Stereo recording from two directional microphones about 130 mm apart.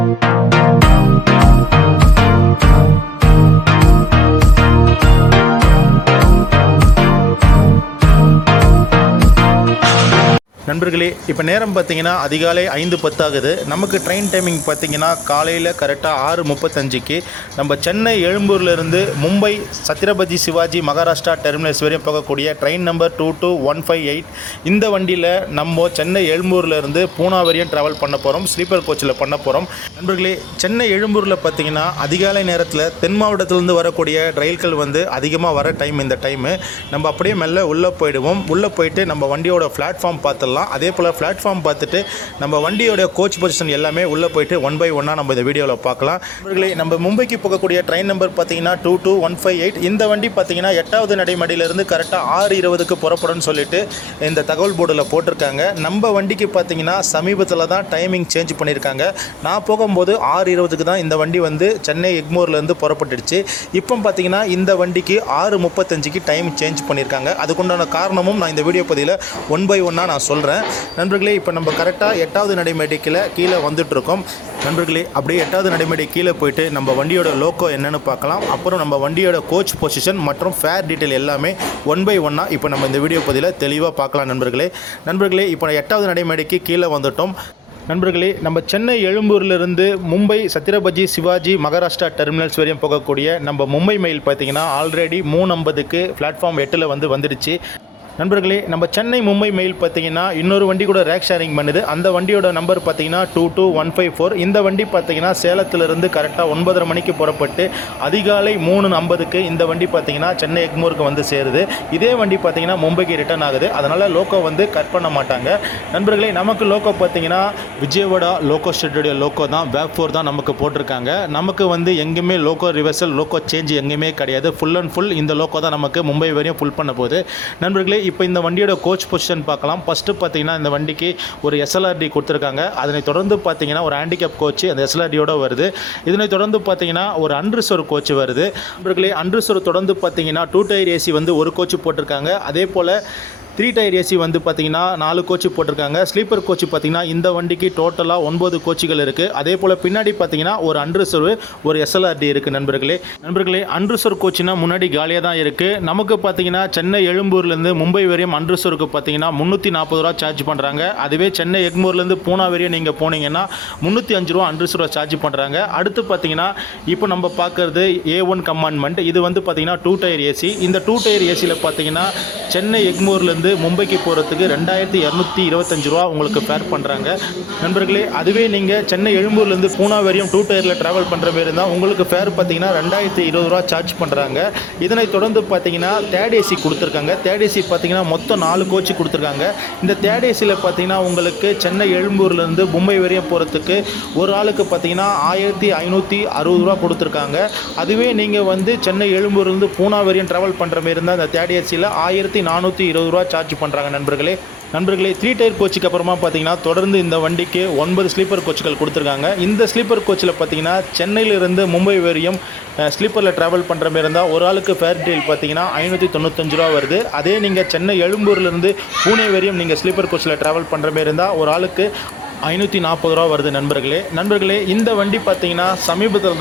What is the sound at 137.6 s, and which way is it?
Speech, 20° left (ahead or behind).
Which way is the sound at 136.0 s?
30° left (ahead or behind).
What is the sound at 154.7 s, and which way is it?
Speech, 40° left (ahead or behind).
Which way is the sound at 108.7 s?
5° left (ahead or behind).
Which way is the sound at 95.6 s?
20° left (ahead or behind).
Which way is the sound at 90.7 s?
25° left (ahead or behind).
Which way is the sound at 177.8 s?
20° left (ahead or behind).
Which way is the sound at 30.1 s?
25° left (ahead or behind).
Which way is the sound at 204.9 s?
10° left (ahead or behind).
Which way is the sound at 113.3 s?
20° left (ahead or behind).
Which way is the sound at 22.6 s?
10° left (ahead or behind).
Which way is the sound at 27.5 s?
15° left (ahead or behind).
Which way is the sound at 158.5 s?
35° left (ahead or behind).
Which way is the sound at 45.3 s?
20° left (ahead or behind).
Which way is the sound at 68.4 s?
20° left (ahead or behind).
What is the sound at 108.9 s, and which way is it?
A man's voice, 15° left (ahead or behind).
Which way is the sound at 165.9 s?
20° left (ahead or behind).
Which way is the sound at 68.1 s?
10° left (ahead or behind).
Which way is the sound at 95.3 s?
5° left (ahead or behind).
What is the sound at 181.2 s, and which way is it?
A man's voice, 20° left (ahead or behind).